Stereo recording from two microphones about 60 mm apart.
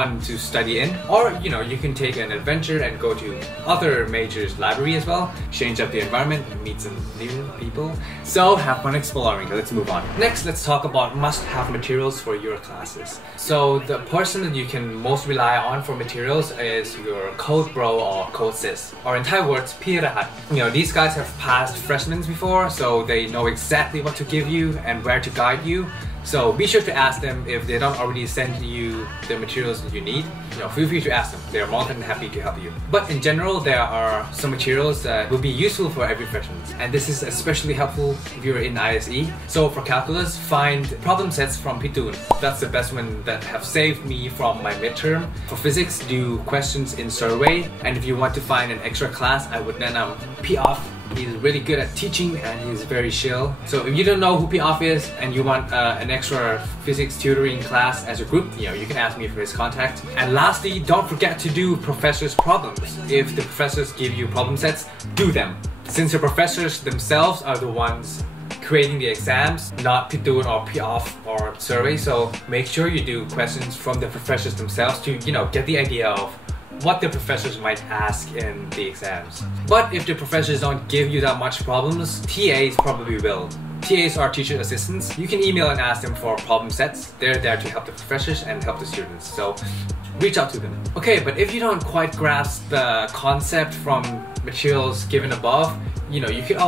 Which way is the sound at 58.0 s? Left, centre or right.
Centre.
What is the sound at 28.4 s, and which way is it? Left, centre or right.
Speech, centre.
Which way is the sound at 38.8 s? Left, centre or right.
Centre.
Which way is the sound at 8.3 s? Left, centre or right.
Centre.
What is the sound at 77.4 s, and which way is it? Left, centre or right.
Speech, centre.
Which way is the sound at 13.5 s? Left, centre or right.
Centre.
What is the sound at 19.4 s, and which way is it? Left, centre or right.
Speech, centre.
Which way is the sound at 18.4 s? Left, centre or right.
Centre.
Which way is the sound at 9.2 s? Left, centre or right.
Centre.